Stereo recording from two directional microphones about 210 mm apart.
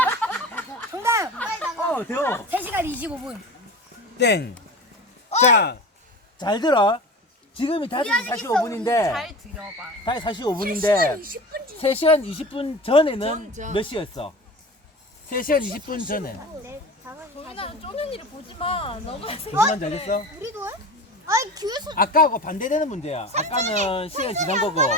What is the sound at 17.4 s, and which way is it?
Speech, 25° left (ahead or behind).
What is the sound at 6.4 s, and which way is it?
Speech, 20° left (ahead or behind).